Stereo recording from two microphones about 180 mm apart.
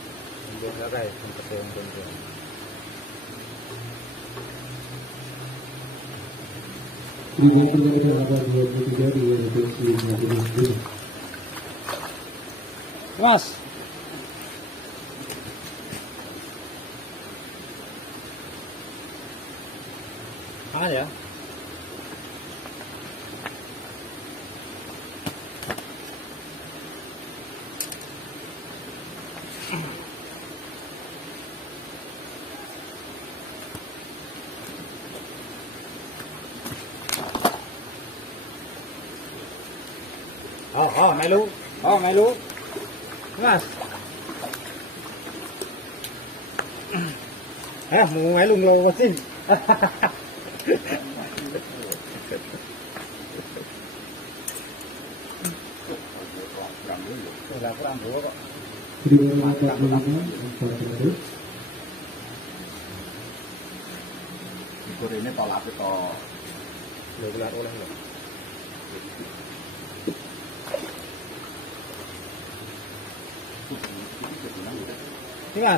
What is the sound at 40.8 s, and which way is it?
Speech, 40° left (ahead or behind).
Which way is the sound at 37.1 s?
15° left (ahead or behind).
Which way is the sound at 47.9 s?
50° left (ahead or behind).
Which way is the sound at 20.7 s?
40° left (ahead or behind).